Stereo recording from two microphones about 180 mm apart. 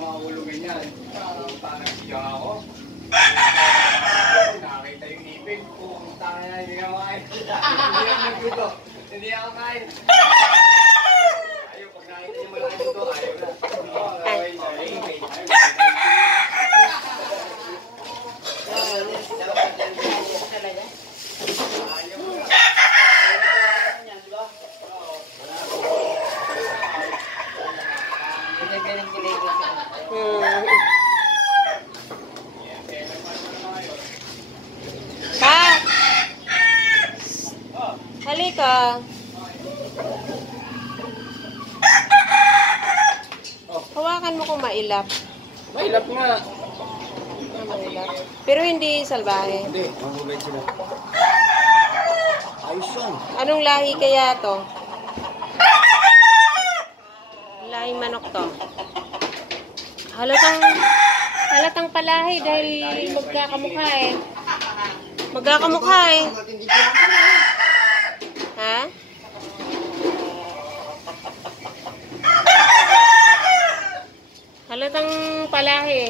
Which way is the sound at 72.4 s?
20° right (ahead or behind).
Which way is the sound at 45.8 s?
35° right (ahead or behind).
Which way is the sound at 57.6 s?
10° left (ahead or behind).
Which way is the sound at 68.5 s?
10° left (ahead or behind).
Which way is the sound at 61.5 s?
10° right (ahead or behind).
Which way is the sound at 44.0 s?
Centre (ahead or behind).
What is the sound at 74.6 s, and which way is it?
A woman's voice, 5° right (ahead or behind).